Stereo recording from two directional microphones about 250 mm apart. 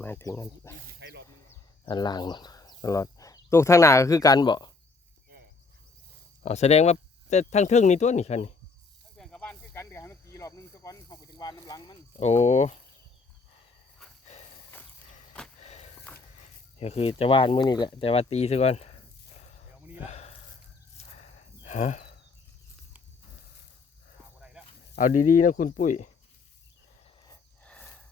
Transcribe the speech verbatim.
หมายถึงอันอันล่างตลอดตัวทางหน้าก็คือกันบ่อ๋อแสดงว่าแต่ทางเทิงนี่ตัวนี่คันนี่ทางเทิงกับบ้านคือกันเดี๋ยวให้มันตีรอบนึงซะก่อนเข้าไปถึงบ้านน้ำหลังมันโอ้ก็คือจะว่านมื้อนี้แหละแต่ว่าตีซะก่อนเดี๋ยวมื้อนี้ละฮะเอาดีๆนะคุณปุ้ย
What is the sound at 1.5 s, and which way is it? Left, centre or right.
Speech, centre.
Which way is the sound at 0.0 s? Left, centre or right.
Centre.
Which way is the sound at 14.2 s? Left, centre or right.
Left.